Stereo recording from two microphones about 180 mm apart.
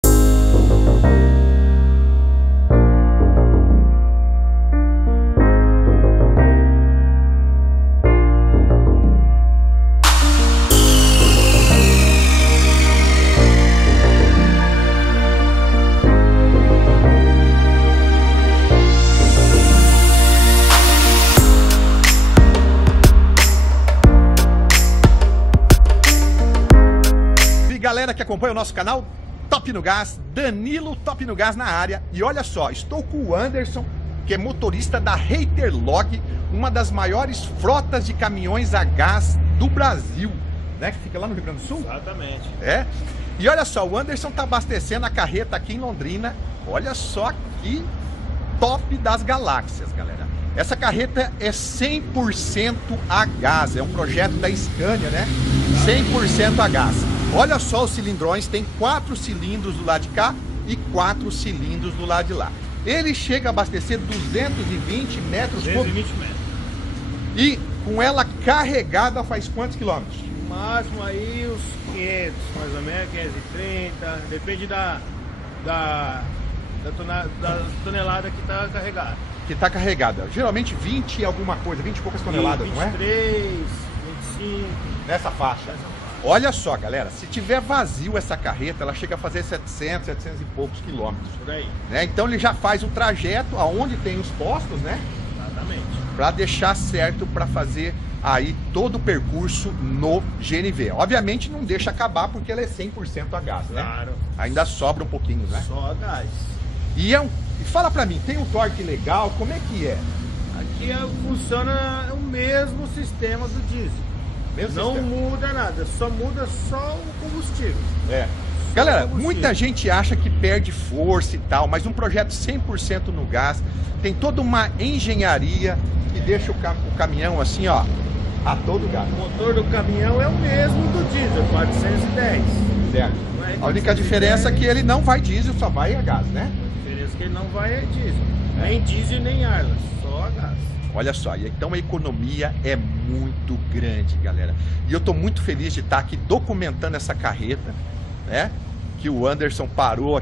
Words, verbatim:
Galera que acompanha o nosso canal, Top no Gás, Danilo Top no Gás na área. E olha só, estou com o Anderson, que é motorista da Haterlog, uma das maiores frotas de caminhões a gás do Brasil, né? Que fica lá no Rio Grande do Sul? Exatamente. É? E olha só, o Anderson está abastecendo a carreta aqui em Londrina. Olha só que top das galáxias, galera. Essa carreta é cem por cento a gás, é um projeto da Scania, né? cem por cento a gás. Olha só os cilindrões, tem quatro cilindros do lado de cá e quatro cilindros do lado de lá. Ele chega a abastecer duzentos e vinte metros. duzentos e vinte metros. E com ela carregada faz quantos quilômetros? No máximo aí uns quinhentos, mais ou menos, quinhentos e trinta, depende da, da, da, tona, da tonelada que está carregada. Que está carregada. Geralmente vinte e alguma coisa, vinte e poucas toneladas, vinte e três, não é? vinte e cinco. Nessa faixa. Nessa Olha só, galera, se tiver vazio essa carreta, ela chega a fazer setecentos, setecentos e poucos quilômetros. Por aí. Né? Então ele já faz o trajeto aonde tem os postos, né? Exatamente. Para deixar certo para fazer aí todo o percurso no G N V. Obviamente não deixa acabar porque ela é cem por cento a gás, né? Claro. Ainda sobra um pouquinho, né? Só a gás. E, é um... e fala para mim, tem um torque legal? Como é que é? Aqui é, funciona o mesmo sistema do diesel. Mesmo não sistema. Muda nada, só muda só o combustível. É. Só Galera, combustível. Muita gente acha que perde força e tal, mas um projeto cem por cento no gás tem toda uma engenharia que deixa o, cam o caminhão assim, ó, a todo gás. O motor do caminhão é o mesmo do diesel, quatrocentos e dez. Certo. É a única diferença é que ele não vai diesel, só vai a gás, né? A diferença é que ele não vai a diesel. É. Nem diesel nem Arla, só a gás. Olha só, então a economia é muito grande, galera. E eu tô muito feliz de estar aqui documentando essa carreta, né? Que o Anderson parou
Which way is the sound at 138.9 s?
30° left (ahead or behind).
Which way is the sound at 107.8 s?
5° right (ahead or behind).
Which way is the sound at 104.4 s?
5° right (ahead or behind).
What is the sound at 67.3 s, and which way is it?
A man's voice, centre (ahead or behind).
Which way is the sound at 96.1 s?
Centre (ahead or behind).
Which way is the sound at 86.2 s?
5° right (ahead or behind).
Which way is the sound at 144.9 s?
Centre (ahead or behind).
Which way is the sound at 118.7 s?
5° right (ahead or behind).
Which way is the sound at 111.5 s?
20° left (ahead or behind).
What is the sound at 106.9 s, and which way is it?
Speech, 5° right (ahead or behind).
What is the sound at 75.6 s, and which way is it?
Speech, 25° left (ahead or behind).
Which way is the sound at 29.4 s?
Centre (ahead or behind).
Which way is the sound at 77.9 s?
25° left (ahead or behind).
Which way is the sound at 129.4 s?
25° left (ahead or behind).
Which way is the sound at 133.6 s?
Centre (ahead or behind).